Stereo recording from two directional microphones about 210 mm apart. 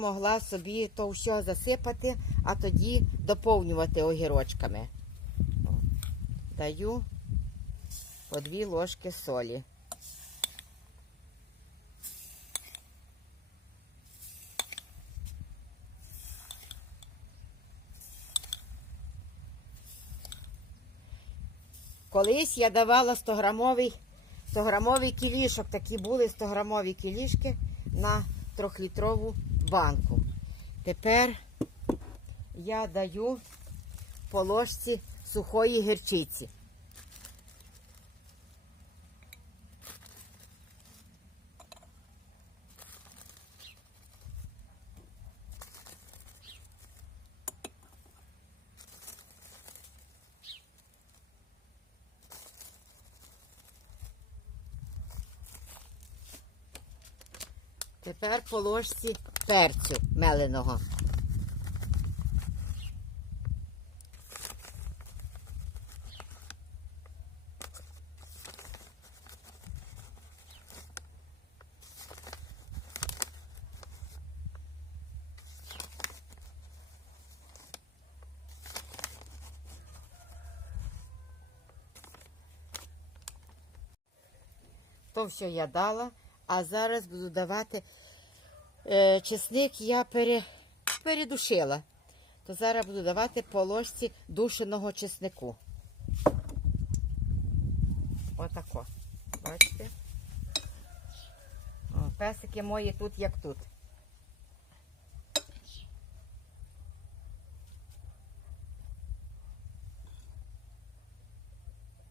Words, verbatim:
Могла собі то все засипати, а тоді доповнювати огірочками. Даю по дві ложки солі. Колись я давала сто грамовий, сто грамовий кілішок, такі були сто грамові кілішки на трьохлітрову банку. Тепер я даю по ложці сухої гірчиці. Тепер по ложці перцю меленого. То все я дала, а зараз буду давати е, чесник, я пере, передушила. То зараз буду давати по ложці душеного чеснику. Отако. Бачите? О, песики мої тут як тут.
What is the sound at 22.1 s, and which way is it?
Speech, 25° left (ahead or behind).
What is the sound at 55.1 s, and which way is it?
Horse, 10° left (ahead or behind).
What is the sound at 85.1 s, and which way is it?
A woman's voice, 15° left (ahead or behind).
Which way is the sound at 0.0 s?
25° left (ahead or behind).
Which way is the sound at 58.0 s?
20° left (ahead or behind).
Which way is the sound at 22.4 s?
25° left (ahead or behind).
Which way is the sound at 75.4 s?
15° left (ahead or behind).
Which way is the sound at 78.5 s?
15° left (ahead or behind).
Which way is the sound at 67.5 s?
15° left (ahead or behind).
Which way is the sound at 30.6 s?
30° left (ahead or behind).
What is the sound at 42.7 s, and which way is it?
Crumpling, 10° left (ahead or behind).